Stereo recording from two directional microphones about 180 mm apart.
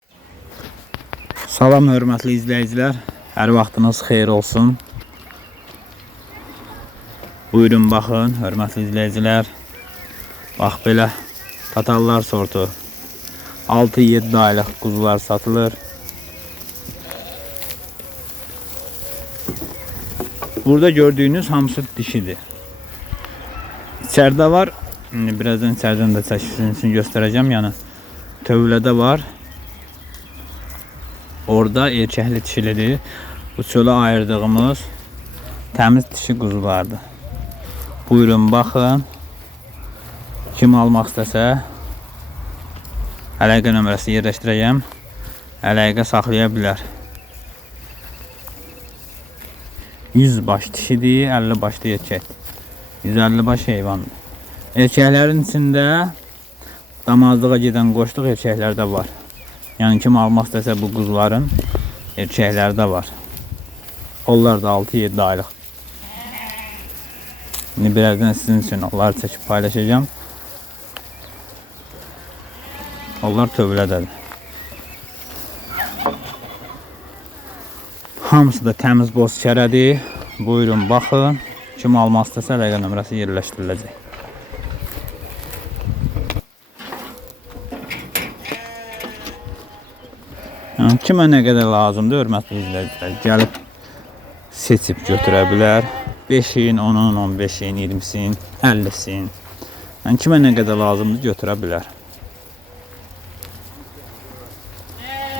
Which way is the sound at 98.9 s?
Centre (ahead or behind).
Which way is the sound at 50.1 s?
15° right (ahead or behind).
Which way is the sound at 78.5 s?
5° right (ahead or behind).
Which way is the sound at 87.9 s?
55° right (ahead or behind).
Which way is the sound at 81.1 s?
10° right (ahead or behind).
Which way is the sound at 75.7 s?
35° right (ahead or behind).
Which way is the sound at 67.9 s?
25° right (ahead or behind).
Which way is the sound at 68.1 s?
10° right (ahead or behind).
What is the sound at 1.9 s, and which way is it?
Speech, centre (ahead or behind).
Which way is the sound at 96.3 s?
30° right (ahead or behind).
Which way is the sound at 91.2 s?
35° right (ahead or behind).